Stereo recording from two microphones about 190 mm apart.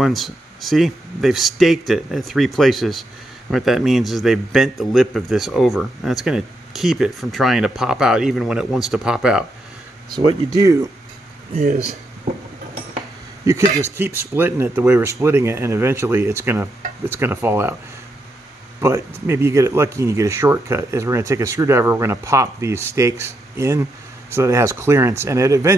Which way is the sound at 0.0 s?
Centre (ahead or behind).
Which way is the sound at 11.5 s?
35° right (ahead or behind).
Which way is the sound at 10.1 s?
20° right (ahead or behind).